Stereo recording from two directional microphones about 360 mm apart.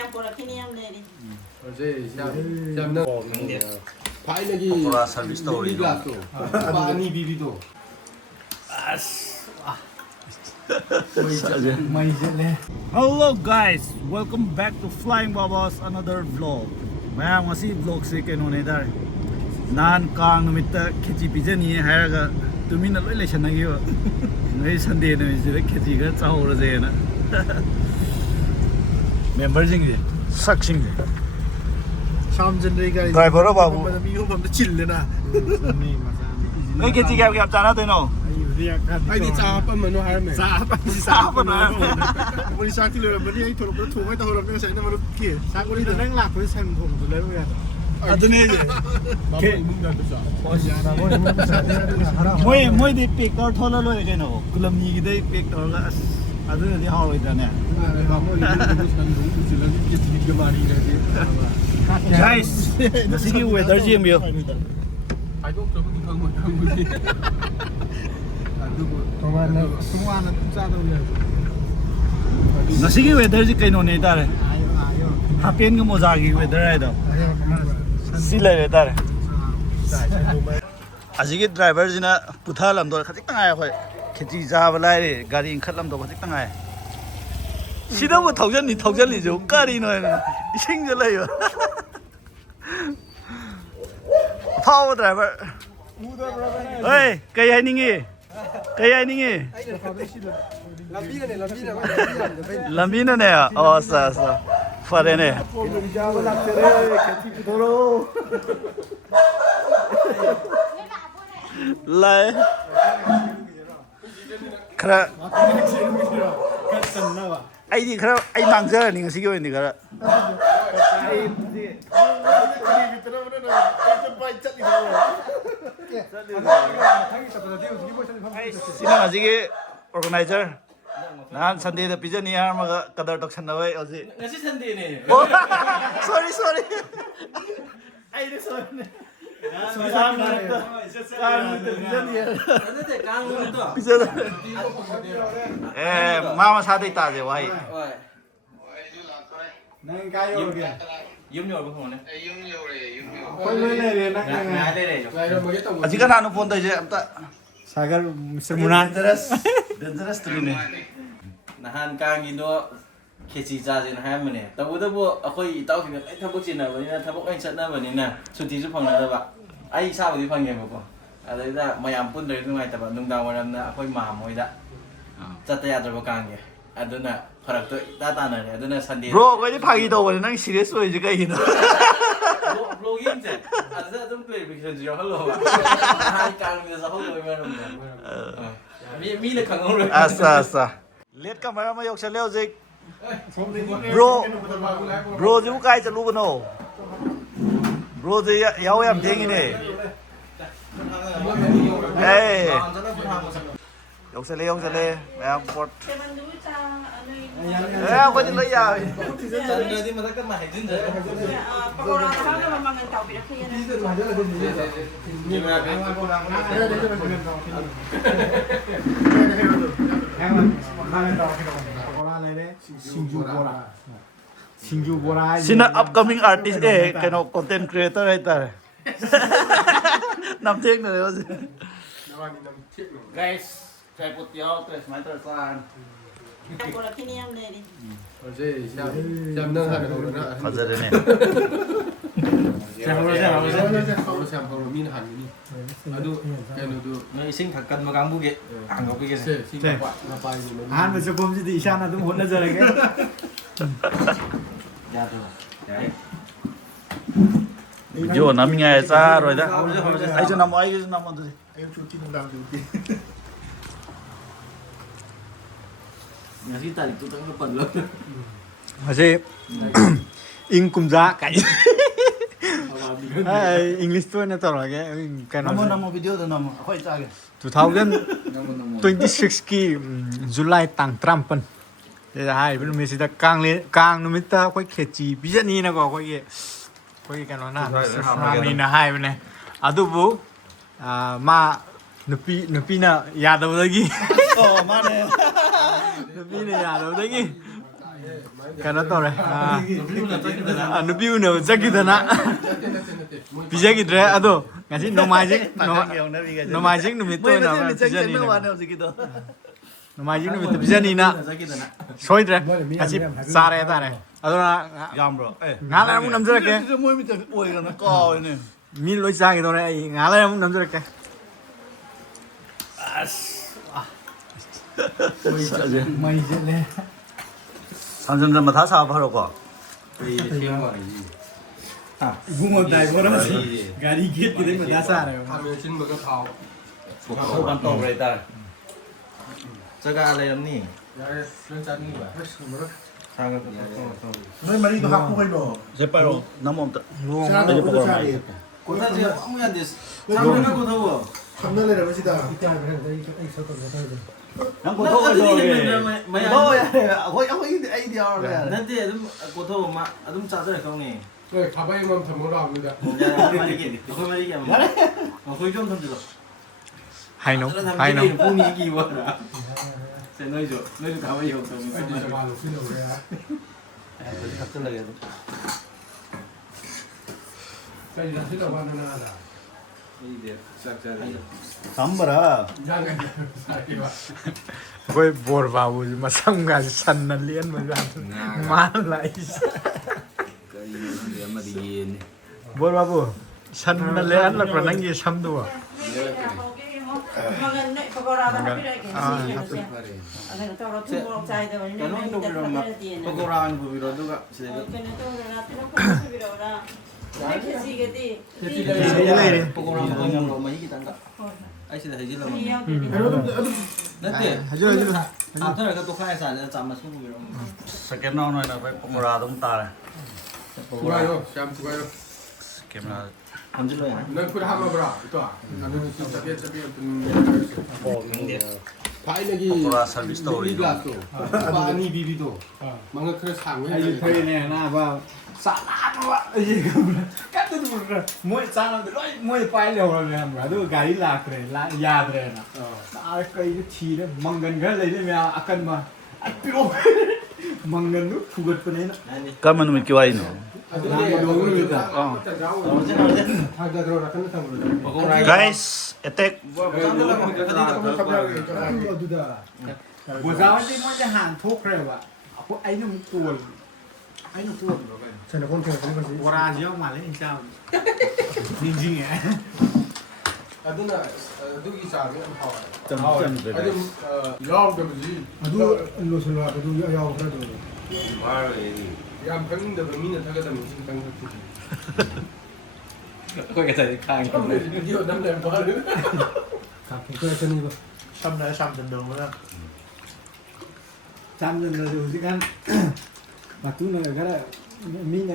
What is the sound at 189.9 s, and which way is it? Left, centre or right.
A man's voice, centre.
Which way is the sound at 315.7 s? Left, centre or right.
Centre.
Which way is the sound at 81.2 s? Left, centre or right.
Centre.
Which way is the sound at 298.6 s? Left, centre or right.
Centre.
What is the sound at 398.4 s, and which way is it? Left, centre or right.
Speech, centre.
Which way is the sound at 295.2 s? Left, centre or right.
Centre.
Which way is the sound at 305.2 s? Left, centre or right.
Left.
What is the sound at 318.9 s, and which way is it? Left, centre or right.
A man's voice, centre.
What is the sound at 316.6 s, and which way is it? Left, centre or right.
A man's voice, left.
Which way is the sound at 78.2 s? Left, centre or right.
Centre.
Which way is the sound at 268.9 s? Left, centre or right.
Centre.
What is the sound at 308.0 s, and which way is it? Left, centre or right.
A man's voice, left.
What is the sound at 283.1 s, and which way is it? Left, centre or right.
Speech, centre.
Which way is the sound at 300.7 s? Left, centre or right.
Centre.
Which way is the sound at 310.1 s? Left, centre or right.
Centre.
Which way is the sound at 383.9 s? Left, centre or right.
Centre.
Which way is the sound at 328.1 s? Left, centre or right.
Centre.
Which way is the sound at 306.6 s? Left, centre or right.
Centre.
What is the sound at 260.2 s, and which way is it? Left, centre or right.
A man's voice, centre.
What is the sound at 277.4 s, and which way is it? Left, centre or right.
Speech, centre.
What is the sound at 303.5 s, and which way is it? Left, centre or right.
Speech, centre.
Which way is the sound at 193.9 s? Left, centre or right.
Centre.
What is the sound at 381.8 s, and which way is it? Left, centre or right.
Speech, centre.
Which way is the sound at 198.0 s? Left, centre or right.
Centre.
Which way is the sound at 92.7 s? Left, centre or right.
Centre.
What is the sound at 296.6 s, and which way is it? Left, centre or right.
Speech, centre.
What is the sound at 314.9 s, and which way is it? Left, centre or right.
A man's voice, left.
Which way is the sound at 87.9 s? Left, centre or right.
Centre.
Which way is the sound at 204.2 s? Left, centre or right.
Centre.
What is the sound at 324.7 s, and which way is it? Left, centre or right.
A man's voice, centre.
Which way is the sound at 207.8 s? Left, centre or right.
Centre.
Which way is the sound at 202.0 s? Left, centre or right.
Centre.